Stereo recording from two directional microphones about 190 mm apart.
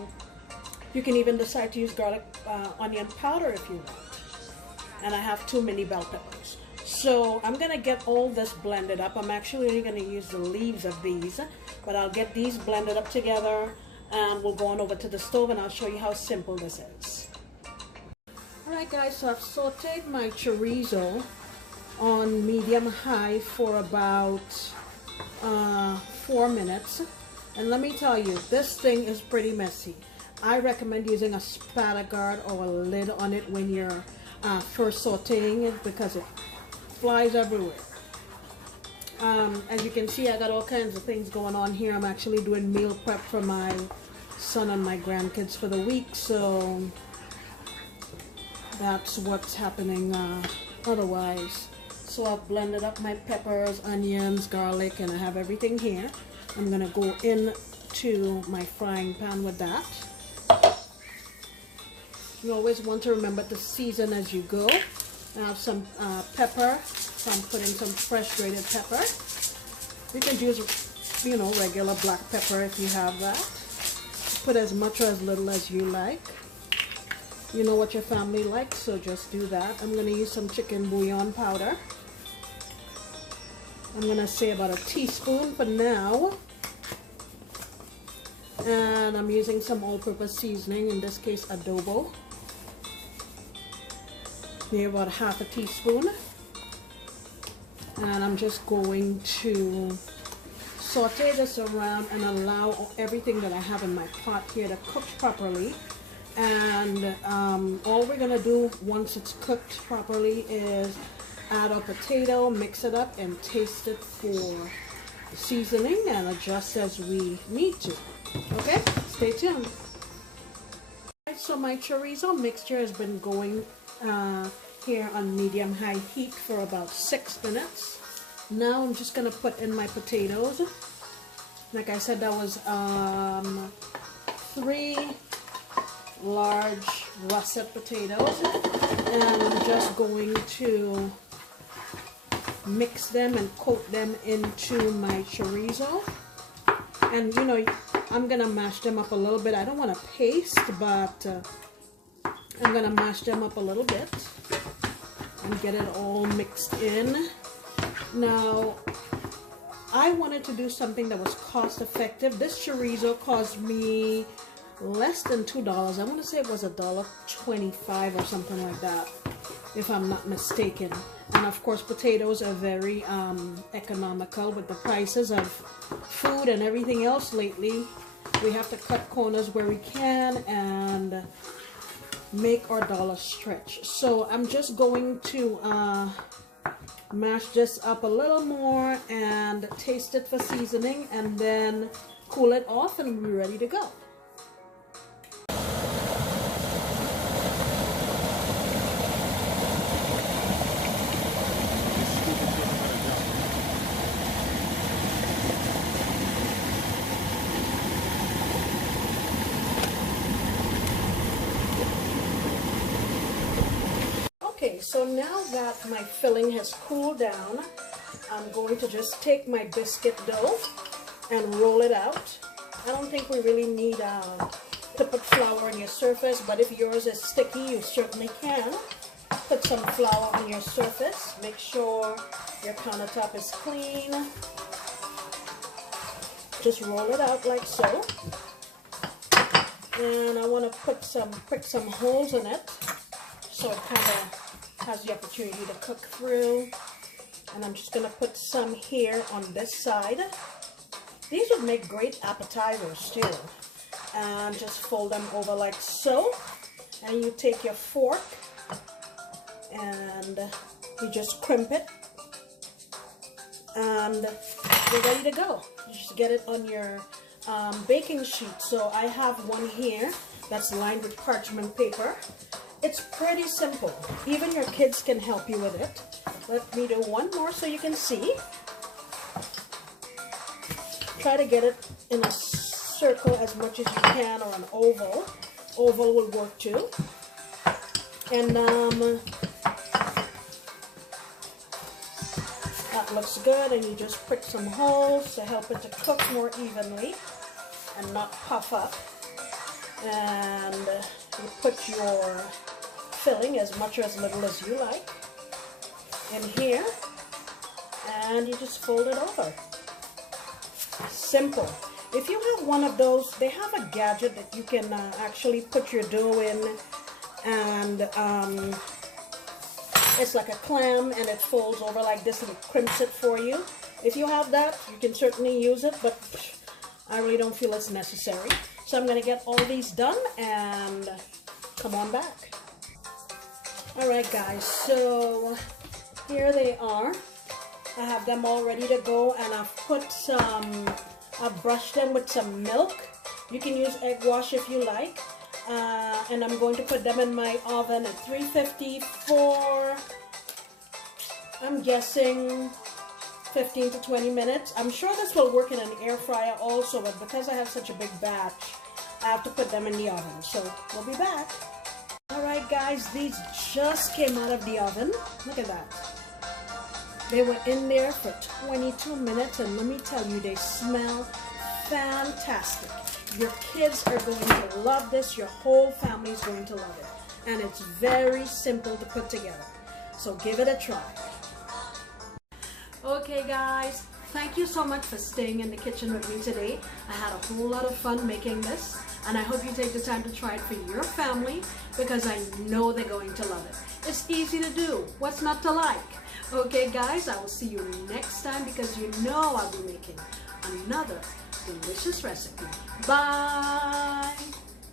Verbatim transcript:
You can even decide to use garlic uh, onion powder if you want. And I have two mini bell peppers. So I'm gonna get all this blended up. I'm actually gonna use the leaves of these, but I'll get these blended up together and we'll go on over to the stove and I'll show you how simple this is. Alright guys, so I've sauteed my chorizo on medium high for about uh, four minutes. And let me tell you, this thing is pretty messy. I recommend using a spatter guard or a lid on it when you're uh, first sauteing it because it flies everywhere. Um, as you can see, I got all kinds of things going on here. I'm actually doing meal prep for my son and my grandkids for the week, so that's what's happening uh, otherwise. So I've blended up my peppers, onions, garlic, and I have everything here. I'm gonna go into my frying pan with that. You always want to remember to season as you go. I have some uh, pepper, so I'm putting some fresh grated pepper. You can use, you know, regular black pepper if you have that. Put as much or as little as you like. You know what your family likes, so just do that. I'm going to use some chicken bouillon powder. I'm going to say about a teaspoon for now. And I'm using some all-purpose seasoning, in this case adobo. Maybe about half a teaspoon. And I'm just going to saute this around and allow everything that I have in my pot here to cook properly. And um, all we're going to do once it's cooked properly is add a potato, mix it up, and taste it for seasoning and adjust as we need to. Okay, stay tuned. So my chorizo mixture has been going uh, here on medium-high heat for about six minutes. Now I'm just going to put in my potatoes. Like I said, that was um, three large russet potatoes. And I'm just going to mix them and coat them into my chorizo. And you know, I'm gonna mash them up a little bit. I don't want to paste, but uh, I'm gonna mash them up a little bit and get it all mixed in. Now, I wanted to do something that was cost effective. This chorizo cost me less than two dollars. I want to say it was a dollar twenty-five or something like that, if I'm not mistaken. And of course, potatoes are very um, economical with the prices of food and everything else lately. We have to cut corners where we can and make our dollar stretch. So I'm just going to uh, mash this up a little more and taste it for seasoning, and then cool it off and we're ready to go. Okay, so now that my filling has cooled down, I'm going to just take my biscuit dough and roll it out. I don't think we really need uh, to put flour on your surface, but if yours is sticky, you certainly can put some flour on your surface. Make sure your countertop is clean. Just roll it out like so. And I want to put some, prick some holes in it so it kind of has the opportunity to cook through. And I'm just going to put some here on this side. These would make great appetizers too. And just fold them over like so. And you take your fork and you just crimp it. And you're ready to go. You just get it on your um, baking sheet. So I have one here that's lined with parchment paper. It's pretty simple. Even your kids can help you with it. Let me do one more so you can see. Try to get it in a circle as much as you can, or an oval. Oval will work too. And um, that looks good. And you just prick some holes to help it to cook more evenly and not puff up. And you put your filling, as much or as little as you like, in here, and you just fold it over. Simple. If you have one of those, they have a gadget that you can uh, actually put your dough in, and um, it's like a clam, and it folds over like this and it crimps it for you. If you have that, you can certainly use it, but I really don't feel it's necessary. So I'm going to get all these done and come on back. Alright guys, so here they are. I have them all ready to go, and I've put some, I've brushed them with some milk. You can use egg wash if you like. Uh, and I'm going to put them in my oven at three fifty for, I'm guessing, fifteen to twenty minutes. I'm sure this will work in an air fryer also, but because I have such a big batch, I have to put them in the oven. So we'll be back. Alright guys, these just came out of the oven. Look at that. They were in there for twenty-two minutes, and let me tell you, they smell fantastic. Your kids are going to love this. Your whole family is going to love it. And it's very simple to put together. So give it a try. Okay guys, thank you so much for staying in the kitchen with me today. I had a whole lot of fun making this. And I hope you take the time to try it for your family, because I know they're going to love it. It's easy to do. What's not to like? Okay guys, I will see you next time, because you know I'll be making another delicious recipe. Bye!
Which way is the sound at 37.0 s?
55° left (ahead or behind).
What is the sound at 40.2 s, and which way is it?
Speech, 50° left (ahead or behind).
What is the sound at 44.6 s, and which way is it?
Speech, 55° left (ahead or behind).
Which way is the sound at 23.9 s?
55° left (ahead or behind).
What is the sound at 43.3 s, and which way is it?
Speech, 55° left (ahead or behind).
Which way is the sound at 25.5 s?
55° left (ahead or behind).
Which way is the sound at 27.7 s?
50° left (ahead or behind).